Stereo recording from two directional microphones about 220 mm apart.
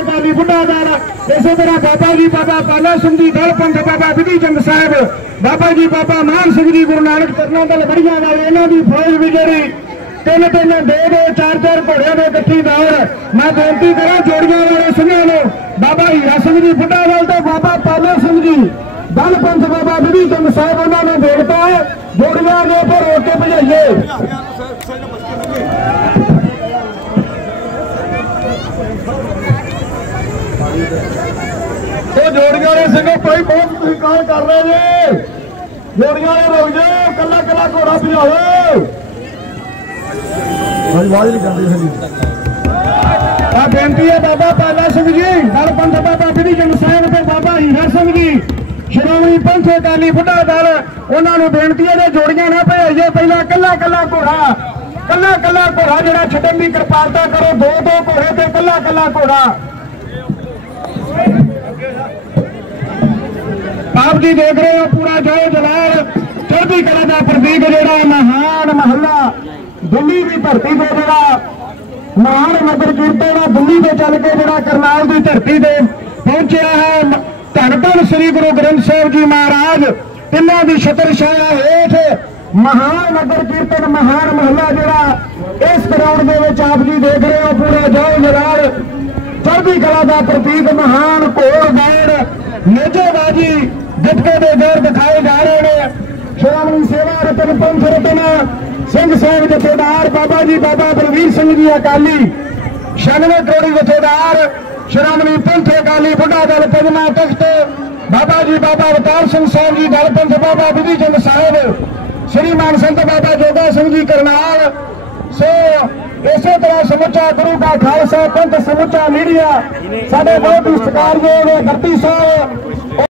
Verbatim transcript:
इसे तरह बाबा जी बाबा पाला सिंह जी दल पंथ बाबा विधि चंद साहब बाबा जी बाबा मान सिंह जी गुरु नानक तरना दल बड़िया इन्हों की फौज भी जी तीन तीन दो दो चार चार घोड़िया के इकट्ठी दौड़ मैं बेनती करा जोड़िया वाले सिंह बाबा हीरा सिंह जी बुढ़ा वाल तो बाबा पाला सिंह जी दल पंथ बाबा विधि चंद साहब उन्होंने देखता है जोड़िया के ऊपर रोक के भजाइए। तो जोड़िया वाले सिंह कोई बहुत स्वीकार कर रहे हैं जोड़िया वाले रुक जाओ कला कला घोड़ा भजाओ बेनती है बाबा पाला सिंह जी दल पंथ बाबा विधि चंद साहब ते बाबा हीरा सिंह जी श्रोमणी पंथ अकाली बुढ़ा दल उन्होंने बेनती है जोड़ियां ना भजाइए पहला कला कला घोड़ा कला कला घोड़ा जरा छड्डण दी कृपालता करो दो दो घोड़े ते कला कला घोड़ा। आप जी देख रहे हो पूरा जय जलाल चढ़ती कला का प्रतीक जोड़ा महान महला दिल्ली की धरती से जोड़ा महान नगर कीर्तन दिल्ली से चल के जोड़ा करनाल की धरती से पहुंचा है धन धन श्री गुरु ग्रंथ साहब जी महाराज तिन्हों की छत्र छाया हेठ महान नगर कीर्तन महान महला जोड़ा इस ग्राउंड के आप जी देख रहे हो पूरा जय जलाल चढ़ती कला का प्रतीक महान घोड़ गैर नेजेबाजी झटके के दौर दिखाए जा रहे हैं। श्रोमणी सेवा रतन पंथ रतन सिंह साहब जथेदार बाबा जी बाबा बलवीर सिंह जी अकाली छानवे करोड़ी जथेदार श्रोमणी पंथ अकाली बुढ़ा दल पंजवा तख्त बाबा जी बाबा अवतार सिंह साहब जी दल पंथ बाबा विधि चंद साहब श्रीमान संत बाबा जोगा सिंह जी करनाल सो इसे तरह समुचा गुरु का खालसा पंथ समुचा मीडिया साडे बहुत सत्कारयोग गद्दी साहब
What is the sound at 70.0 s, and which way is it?
A man's voice, 30° left (ahead or behind).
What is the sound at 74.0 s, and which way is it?
A man's voice, 25° left (ahead or behind).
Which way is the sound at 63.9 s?
50° right (ahead or behind).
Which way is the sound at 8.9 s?
35° right (ahead or behind).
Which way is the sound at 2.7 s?
50° right (ahead or behind).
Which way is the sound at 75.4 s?
45° right (ahead or behind).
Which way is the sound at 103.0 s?
50° right (ahead or behind).